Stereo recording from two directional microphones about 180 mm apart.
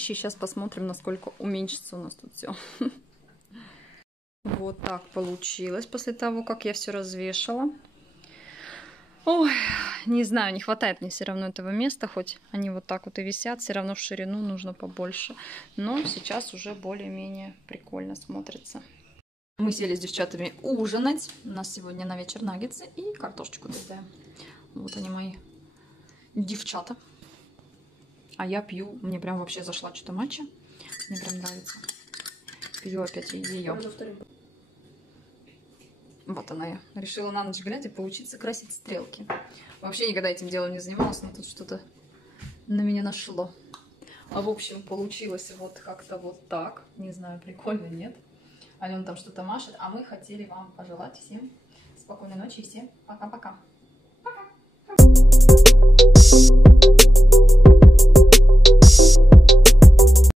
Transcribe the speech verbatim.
Сейчас посмотрим, насколько уменьшится у нас тут все. Вот так получилось после того, как я все развешала. Ой, не знаю, не хватает мне все равно этого места, хоть они вот так вот и висят, все равно в ширину нужно побольше. Но сейчас уже более-менее прикольно смотрится. Мы сели с девчатами ужинать. У нас сегодня на вечер наггетсы и картошечку доедаем. Вот они, мои девчата. А я пью, мне прям вообще зашла что-то матча. Мне прям нравится. Пью опять ее. Вот она я. Решила на ночь глядя поучиться красить стрелки. Вообще никогда этим делом не занималась, но тут что-то на меня нашло. А в общем, получилось вот как-то вот так. Не знаю, прикольно, нет? Алена там что-то машет. А мы хотели вам пожелать всем спокойной ночи и всем пока-пока. Пока!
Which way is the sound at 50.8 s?
5° left (ahead or behind).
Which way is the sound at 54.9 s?
Centre (ahead or behind).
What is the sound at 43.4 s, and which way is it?
Speech, 20° left (ahead or behind).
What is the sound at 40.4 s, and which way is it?
Speech, 20° left (ahead or behind).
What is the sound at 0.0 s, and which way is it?
Speech, 10° left (ahead or behind).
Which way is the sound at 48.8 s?
5° left (ahead or behind).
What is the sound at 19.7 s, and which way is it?
Speech, 5° right (ahead or behind).